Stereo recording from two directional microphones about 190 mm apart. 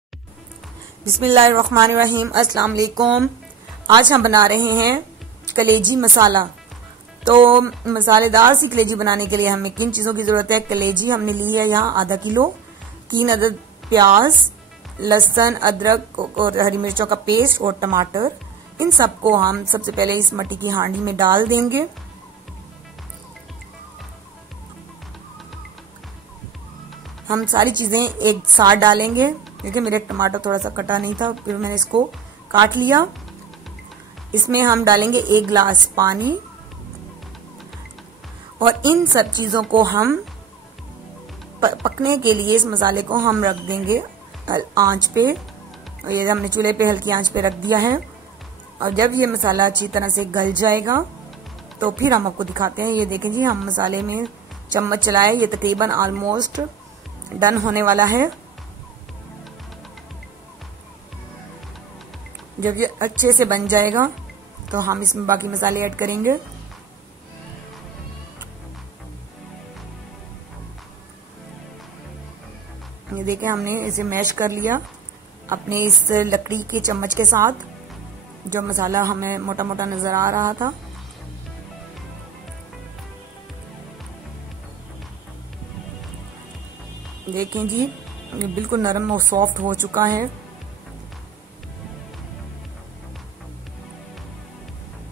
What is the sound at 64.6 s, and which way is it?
A woman's voice, 20° right (ahead or behind).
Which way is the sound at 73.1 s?
10° right (ahead or behind).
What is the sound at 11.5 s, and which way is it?
Speech, 25° right (ahead or behind).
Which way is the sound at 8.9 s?
20° right (ahead or behind).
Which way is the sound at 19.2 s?
10° right (ahead or behind).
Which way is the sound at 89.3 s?
45° right (ahead or behind).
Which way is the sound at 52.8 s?
10° right (ahead or behind).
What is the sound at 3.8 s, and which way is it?
Speech, 25° right (ahead or behind).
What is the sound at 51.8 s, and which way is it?
A woman's voice, 15° right (ahead or behind).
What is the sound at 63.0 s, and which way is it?
A woman's voice, 15° right (ahead or behind).